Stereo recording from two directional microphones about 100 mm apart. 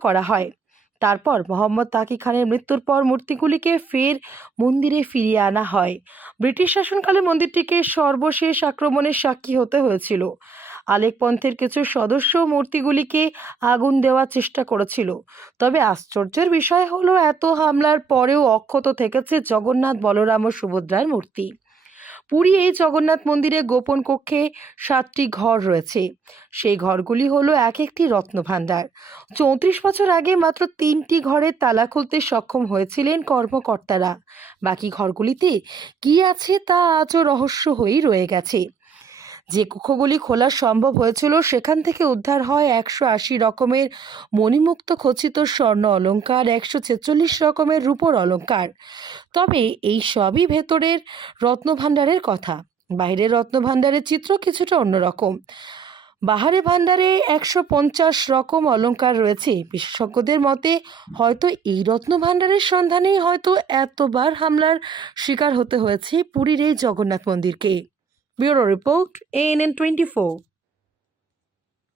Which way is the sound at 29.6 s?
20° right (ahead or behind).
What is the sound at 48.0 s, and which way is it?
Speech, 50° right (ahead or behind).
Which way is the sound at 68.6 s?
30° right (ahead or behind).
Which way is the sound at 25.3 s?
35° right (ahead or behind).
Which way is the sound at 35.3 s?
45° right (ahead or behind).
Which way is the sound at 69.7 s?
15° right (ahead or behind).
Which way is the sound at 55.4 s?
50° right (ahead or behind).